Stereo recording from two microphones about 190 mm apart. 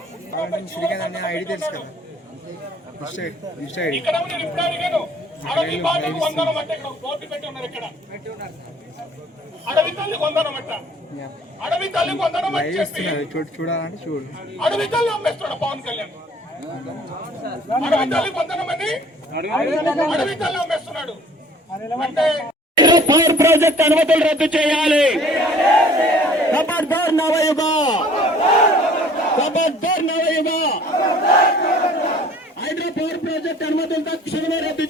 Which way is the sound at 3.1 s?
80° left.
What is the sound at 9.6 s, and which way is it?
A man's voice, 15° right (ahead or behind).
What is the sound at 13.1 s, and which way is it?
A man's voice, 90° left.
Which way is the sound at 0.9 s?
55° left (ahead or behind).